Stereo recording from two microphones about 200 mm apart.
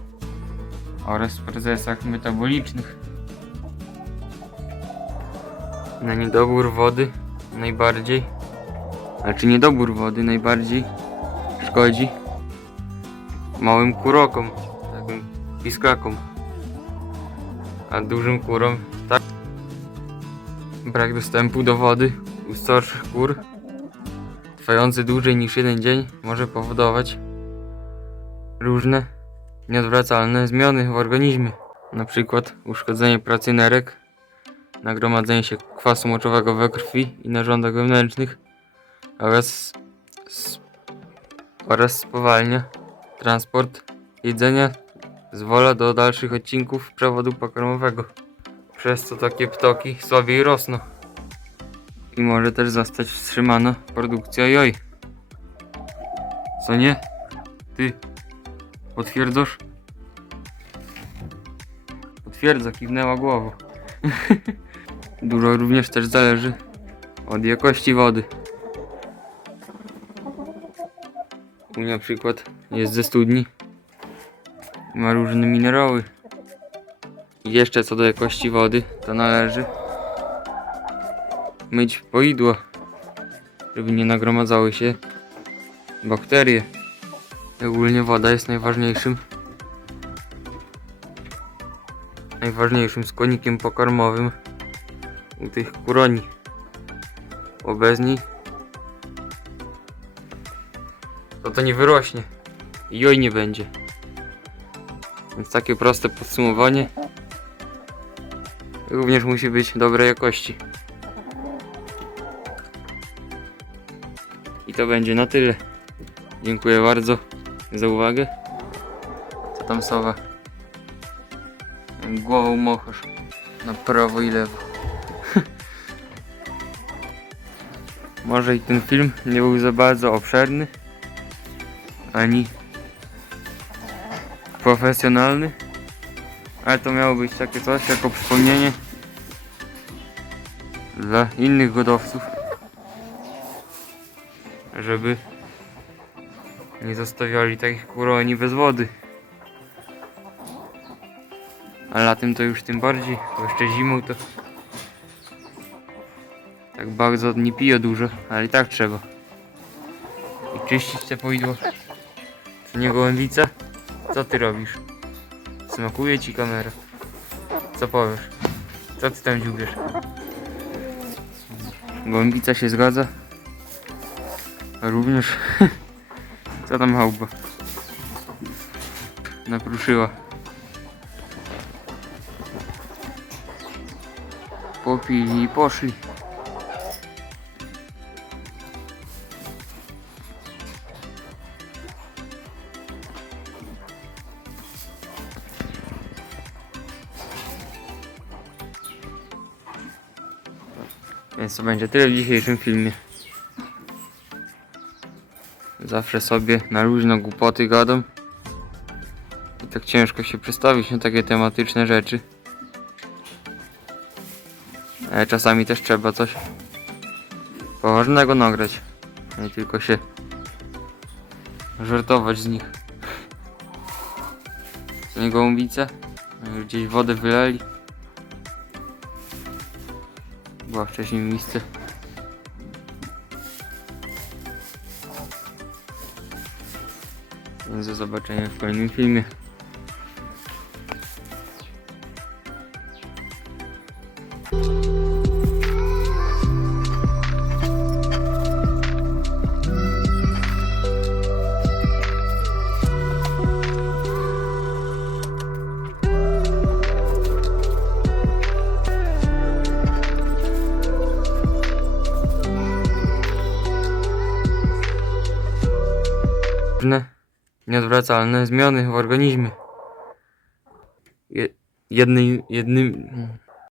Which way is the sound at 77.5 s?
25° right (ahead or behind).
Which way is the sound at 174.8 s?
20° right (ahead or behind).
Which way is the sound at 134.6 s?
15° right (ahead or behind).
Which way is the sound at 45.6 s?
20° right (ahead or behind).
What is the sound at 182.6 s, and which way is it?
Music, centre (ahead or behind).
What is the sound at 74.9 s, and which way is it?
Speech, 10° right (ahead or behind).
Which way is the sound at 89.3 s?
Centre (ahead or behind).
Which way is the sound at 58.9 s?
5° right (ahead or behind).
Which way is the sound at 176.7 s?
10° right (ahead or behind).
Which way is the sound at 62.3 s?
10° left (ahead or behind).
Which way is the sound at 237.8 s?
5° right (ahead or behind).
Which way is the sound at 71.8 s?
15° right (ahead or behind).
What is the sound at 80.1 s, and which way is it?
Music, centre (ahead or behind).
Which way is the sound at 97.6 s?
10° right (ahead or behind).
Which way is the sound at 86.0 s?
20° right (ahead or behind).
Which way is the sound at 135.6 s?
Centre (ahead or behind).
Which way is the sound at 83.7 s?
25° right (ahead or behind).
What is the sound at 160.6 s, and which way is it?
Speech, 5° right (ahead or behind).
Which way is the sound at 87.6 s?
20° right (ahead or behind).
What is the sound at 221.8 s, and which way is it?
Speech, centre (ahead or behind).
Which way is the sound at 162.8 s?
15° right (ahead or behind).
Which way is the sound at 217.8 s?
10° right (ahead or behind).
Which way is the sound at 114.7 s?
35° right (ahead or behind).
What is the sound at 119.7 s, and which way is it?
Speech, 15° right (ahead or behind).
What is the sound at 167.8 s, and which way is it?
Speech, 15° right (ahead or behind).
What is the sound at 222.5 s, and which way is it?
Music, centre (ahead or behind).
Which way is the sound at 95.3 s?
10° right (ahead or behind).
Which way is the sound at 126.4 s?
Centre (ahead or behind).